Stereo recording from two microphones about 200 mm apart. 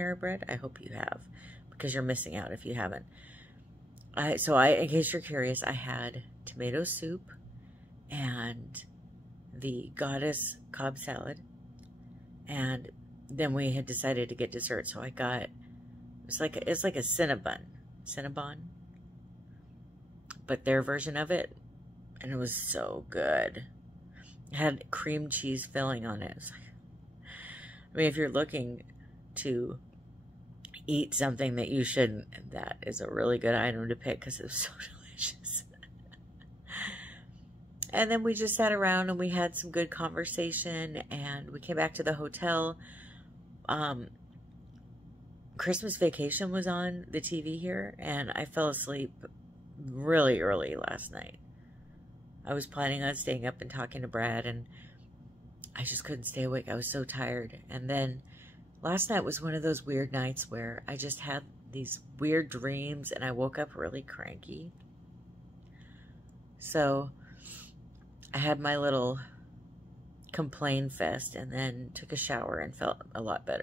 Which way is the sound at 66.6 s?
10° right (ahead or behind).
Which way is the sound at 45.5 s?
5° right (ahead or behind).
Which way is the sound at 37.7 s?
10° right (ahead or behind).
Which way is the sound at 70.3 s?
10° right (ahead or behind).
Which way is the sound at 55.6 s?
10° right (ahead or behind).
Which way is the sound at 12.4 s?
10° right (ahead or behind).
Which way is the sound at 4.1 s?
10° right (ahead or behind).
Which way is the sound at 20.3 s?
5° right (ahead or behind).